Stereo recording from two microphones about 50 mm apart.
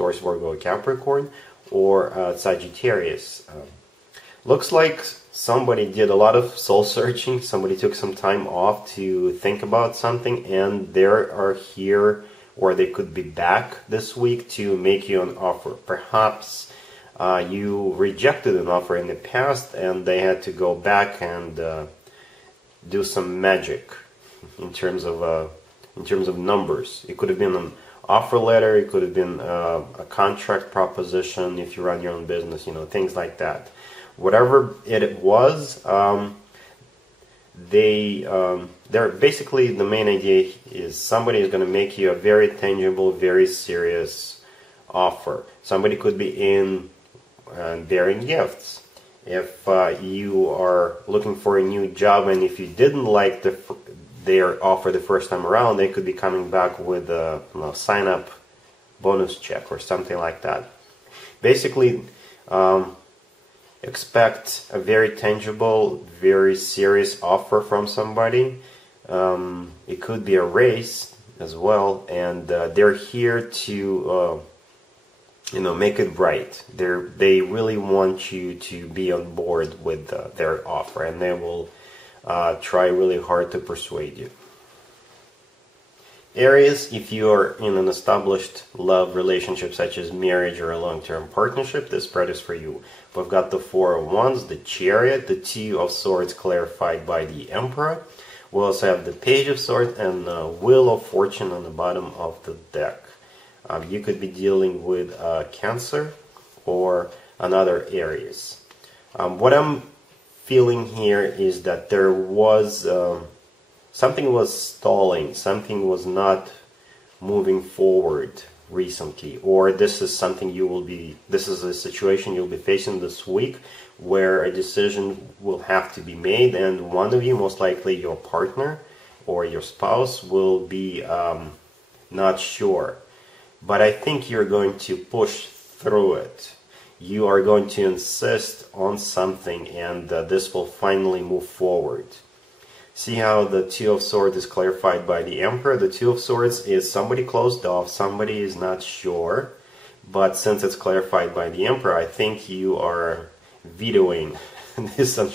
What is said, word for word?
or Virgo Capricorn, or uh, Sagittarius. Um, looks like somebody did a lot of soul searching, somebody took some time off to think about something, and they are here, or they could be back this week to make you an offer. Perhaps uh, you rejected an offer in the past and they had to go back and uh, do some magic in terms of uh, in terms of numbers. It could have been an offer letter, it could have been uh, a contract proposition if you run your own business, you know, things like that. Whatever it was, um, they um, they're basically, the main idea is somebody is going to make you a very tangible, very serious offer. Somebody could be in uh, bearing gifts. If uh, you are looking for a new job, and if you didn't like the their offer the first time around, they could be coming back with a you know, sign-up bonus check or something like that. Basically, um, expect a very tangible, very serious offer from somebody. Um, it could be a raise as well, and uh, they're here to uh, you know, make it right. They're they really want you to be on board with uh, their offer, and they will uh, try really hard to persuade you. Aries, if you are in an established love relationship such as marriage or a long-term partnership, this spread is for you. We've got the Four of Wands, the Chariot, the Two of Swords clarified by the Emperor. We also have the Page of Swords and the Wheel of Fortune on the bottom of the deck. Um, you could be dealing with uh, Cancer or another Aries. Um, what I'm feeling here is that there was um, something was stalling, something was not moving forward recently, or this is something you will be, this is a situation you'll be facing this week where a decision will have to be made, and one of you, most likely your partner or your spouse, will be um, not sure. But I think you're going to push through it. You are going to insist on something, and uh, this will finally move forward. See how the Two of Swords is clarified by the Emperor? The Two of Swords is somebody closed off, somebody is not sure, but since it's clarified by the Emperor, I think you are vetoing this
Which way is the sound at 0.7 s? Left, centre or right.
Centre.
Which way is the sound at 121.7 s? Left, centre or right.
Centre.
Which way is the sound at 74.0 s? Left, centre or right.
Left.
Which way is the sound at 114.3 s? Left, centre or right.
Left.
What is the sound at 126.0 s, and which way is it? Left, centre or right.
Speech, left.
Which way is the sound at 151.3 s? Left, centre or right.
Centre.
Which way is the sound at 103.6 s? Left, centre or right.
Centre.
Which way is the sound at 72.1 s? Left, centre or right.
Centre.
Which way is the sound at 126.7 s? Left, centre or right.
Centre.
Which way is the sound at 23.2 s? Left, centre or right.
Centre.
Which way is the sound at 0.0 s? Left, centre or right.
Centre.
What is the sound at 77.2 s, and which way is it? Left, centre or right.
Speech, left.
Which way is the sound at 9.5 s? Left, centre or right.
Centre.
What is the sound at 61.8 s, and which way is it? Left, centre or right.
Speech, centre.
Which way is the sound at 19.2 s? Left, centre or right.
Left.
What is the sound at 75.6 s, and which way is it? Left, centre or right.
Speech, left.